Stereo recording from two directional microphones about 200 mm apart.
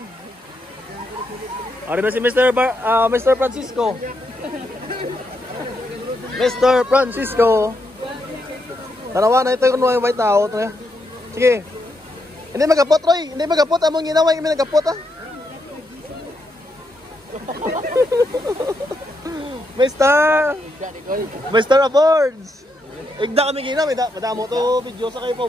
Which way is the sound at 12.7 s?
15° right (ahead or behind).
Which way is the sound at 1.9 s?
10° right (ahead or behind).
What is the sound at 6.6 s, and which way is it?
A man's voice, 5° right (ahead or behind).